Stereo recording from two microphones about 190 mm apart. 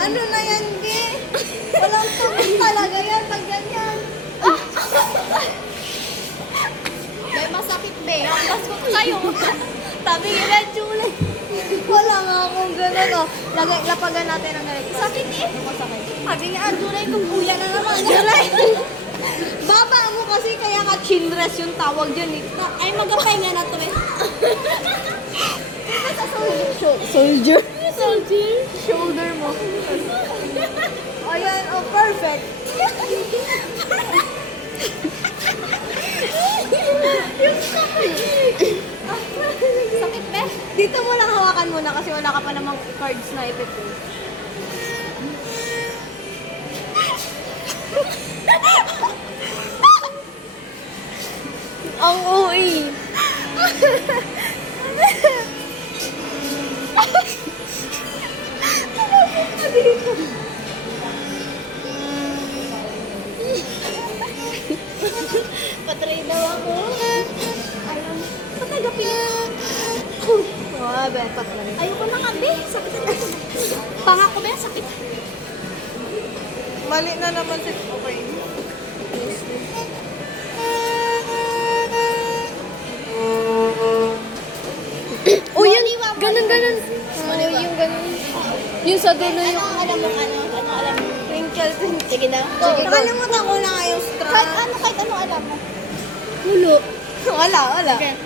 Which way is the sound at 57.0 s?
25° right (ahead or behind).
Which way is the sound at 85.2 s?
5° left (ahead or behind).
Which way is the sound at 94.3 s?
15° right (ahead or behind).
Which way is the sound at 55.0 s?
35° right (ahead or behind).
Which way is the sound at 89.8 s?
25° right (ahead or behind).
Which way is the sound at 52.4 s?
10° right (ahead or behind).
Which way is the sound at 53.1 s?
55° right (ahead or behind).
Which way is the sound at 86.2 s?
10° left (ahead or behind).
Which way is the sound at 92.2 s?
30° right (ahead or behind).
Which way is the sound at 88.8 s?
5° right (ahead or behind).